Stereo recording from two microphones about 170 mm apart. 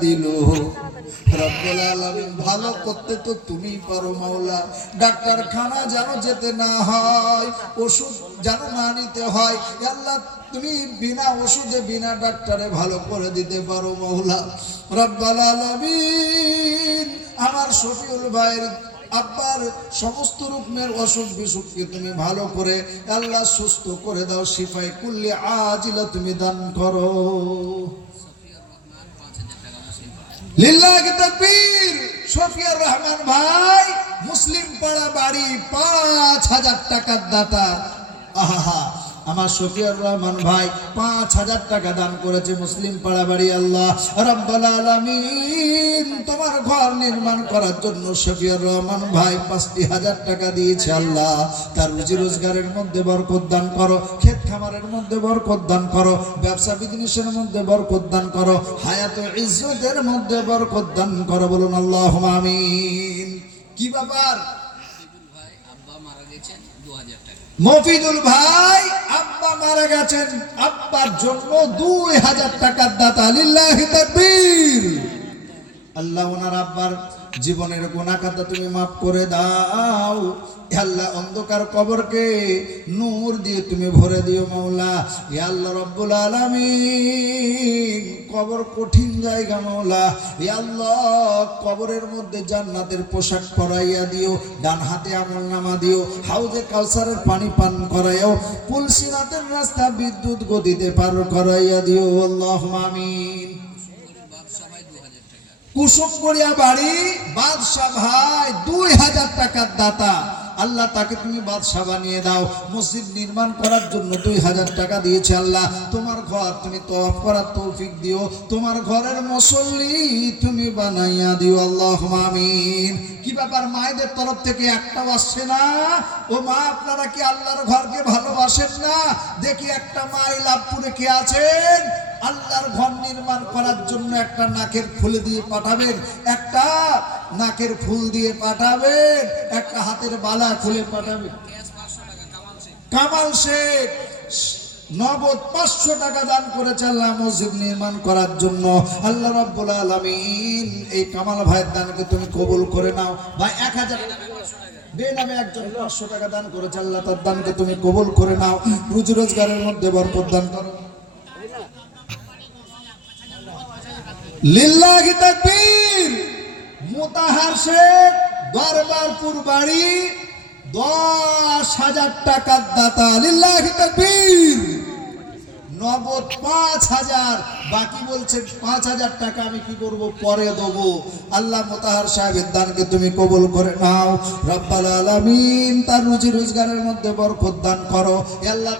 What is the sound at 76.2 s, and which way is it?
A man's voice, 50° left (ahead or behind).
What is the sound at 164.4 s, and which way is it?
A man's voice, 50° left (ahead or behind).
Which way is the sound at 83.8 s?
55° left (ahead or behind).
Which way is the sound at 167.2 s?
50° left (ahead or behind).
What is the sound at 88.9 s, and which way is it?
A man's voice, 50° left (ahead or behind).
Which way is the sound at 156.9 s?
50° left (ahead or behind).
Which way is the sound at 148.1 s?
50° left (ahead or behind).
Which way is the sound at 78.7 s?
45° left (ahead or behind).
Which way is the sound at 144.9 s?
50° left (ahead or behind).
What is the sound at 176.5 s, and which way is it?
A man's voice, 50° left (ahead or behind).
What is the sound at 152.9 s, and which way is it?
A man's voice, 45° left (ahead or behind).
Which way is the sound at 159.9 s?
50° left (ahead or behind).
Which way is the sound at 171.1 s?
50° left (ahead or behind).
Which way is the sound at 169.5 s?
50° left (ahead or behind).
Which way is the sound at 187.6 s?
50° left (ahead or behind).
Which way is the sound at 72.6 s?
55° left (ahead or behind).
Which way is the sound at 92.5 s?
55° left (ahead or behind).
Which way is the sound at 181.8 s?
50° left (ahead or behind).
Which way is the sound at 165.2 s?
50° left (ahead or behind).